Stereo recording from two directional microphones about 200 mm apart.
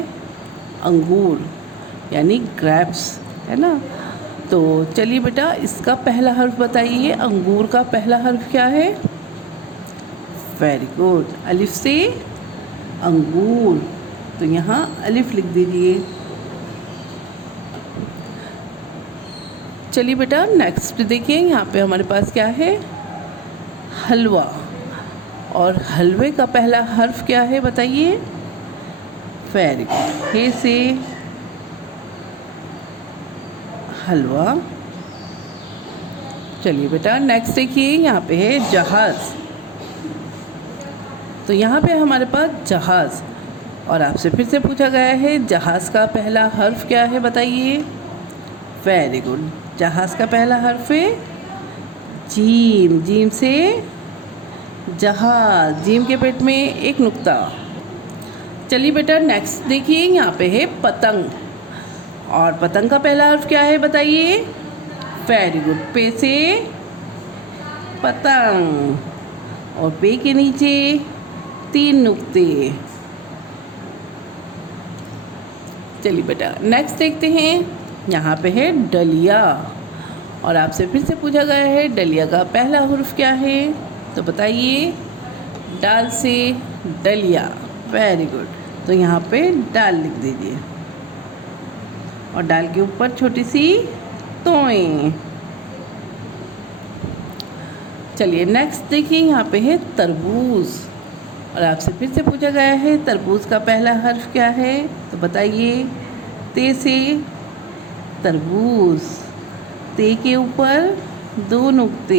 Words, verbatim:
अंगूर यानी ग्रेप्स, है ना। तो चलिए बेटा इसका पहला हर्फ बताइए, अंगूर का पहला हर्फ क्या है? वेरी गुड, अलिफ से अंगूर, तो यहाँ अलिफ लिख दीजिए। चलिए बेटा नेक्स्ट देखिए, यहाँ पे हमारे पास क्या है? हलवा, और हलवे का पहला हर्फ क्या है बताइए? वेरी गुड, हे से हलवा। चलिए बेटा नेक्स्ट देखिए, यहाँ पे है जहाज़, तो यहाँ पे हमारे पास जहाज़, और आपसे फिर से पूछा गया है जहाज़ का पहला हर्फ क्या है बताइए? वेरी गुड, जहाज़ का पहला हर्फ है जीम, जीम से जहाज़, जीम के पेट में एक नुक्ता। चलिए बेटा नेक्स्ट देखिए, यहाँ पे है पतंग, और पतंग का पहला हर्फ क्या है बताइए? वेरी गुड, पे से पतंग, और पे के नीचे तीन नुक्ते। चलिए बेटा नेक्स्ट देखते हैं, यहाँ पे है डलिया, और आपसे फिर से पूछा गया है डलिया का पहला हर्फ क्या है, तो बताइए? डाल से डलिया, वेरी गुड, तो यहाँ पे डाल लिख दीजिए, और डाल के ऊपर छोटी सी तोएं। चलिए नेक्स्ट देखिए, यहाँ पे है तरबूज, और आपसे फिर से पूछा गया है तरबूज का पहला हर्फ क्या है, तो बताइए? ते से तरबूज, ते के ऊपर दो नुक्ते।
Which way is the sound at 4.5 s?
55° right (ahead or behind).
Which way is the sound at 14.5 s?
45° right (ahead or behind).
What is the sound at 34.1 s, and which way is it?
Speech, 55° right (ahead or behind).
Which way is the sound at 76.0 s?
50° right (ahead or behind).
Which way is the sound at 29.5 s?
55° right (ahead or behind).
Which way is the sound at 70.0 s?
55° right (ahead or behind).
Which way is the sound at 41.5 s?
50° right (ahead or behind).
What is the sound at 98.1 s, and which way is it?
A woman's voice, 50° right (ahead or behind).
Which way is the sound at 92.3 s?
55° right (ahead or behind).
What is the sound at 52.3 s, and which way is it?
A woman's voice, 55° right (ahead or behind).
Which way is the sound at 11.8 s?
50° right (ahead or behind).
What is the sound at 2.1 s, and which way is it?
Speech, 55° right (ahead or behind).